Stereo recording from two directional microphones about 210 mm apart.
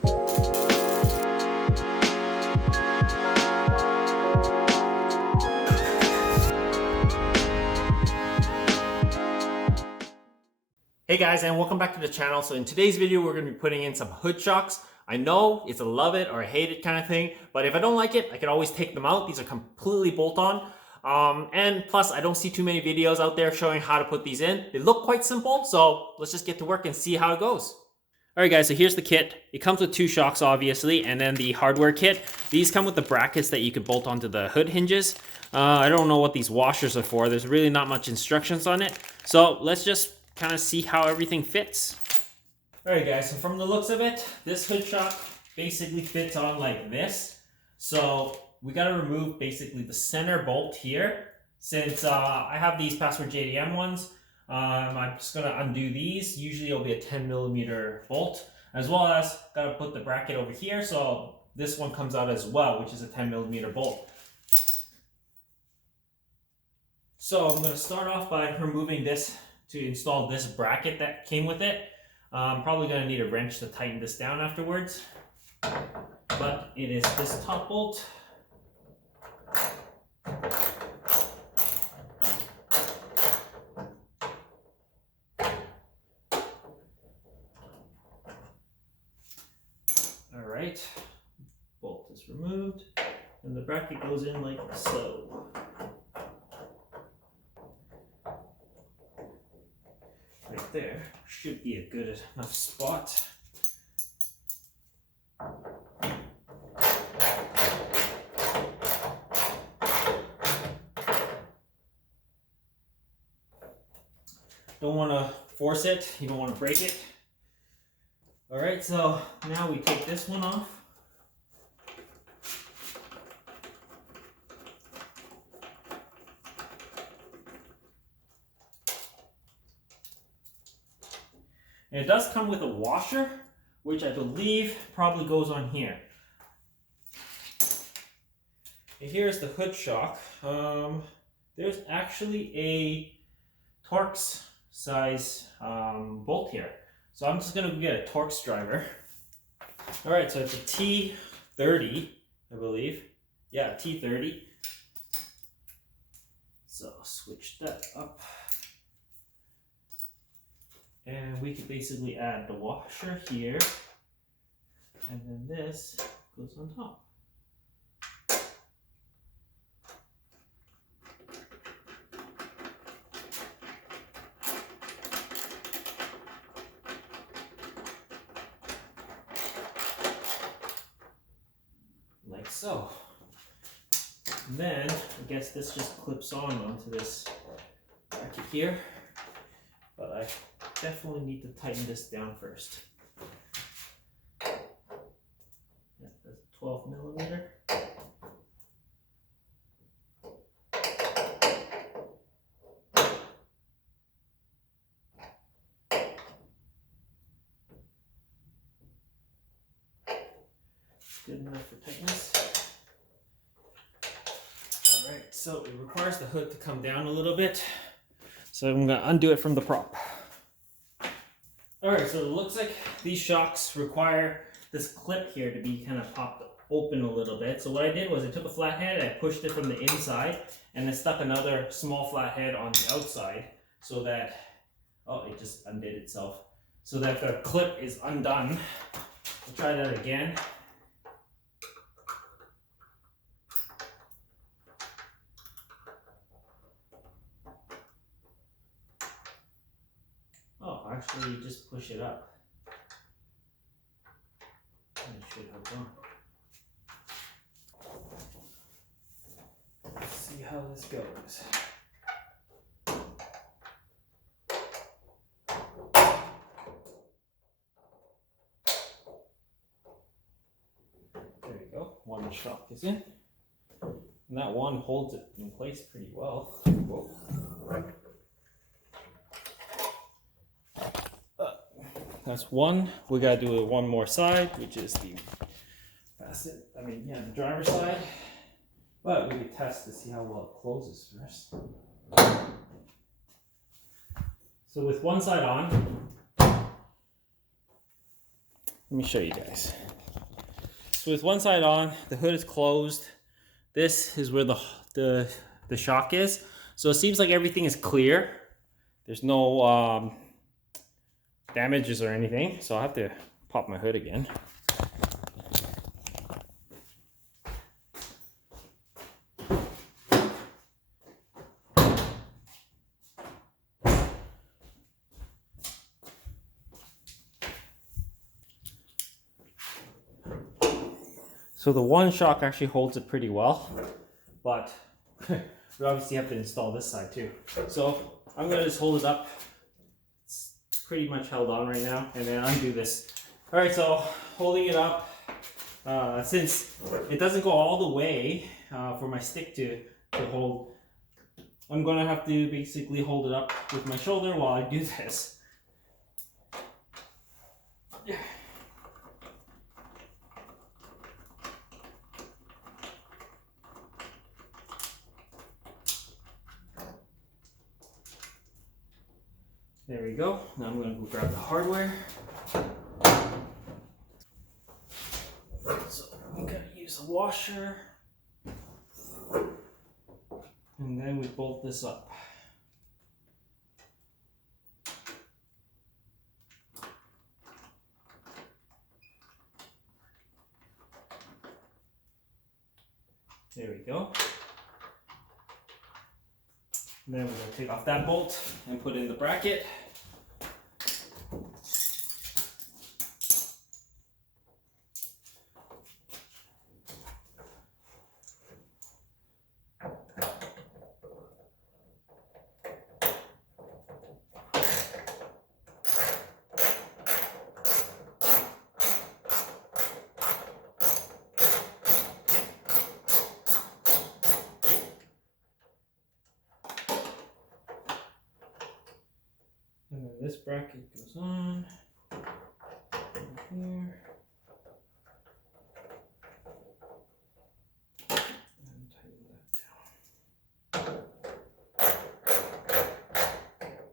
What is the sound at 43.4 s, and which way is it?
Speech, 20° right (ahead or behind).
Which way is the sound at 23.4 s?
5° right (ahead or behind).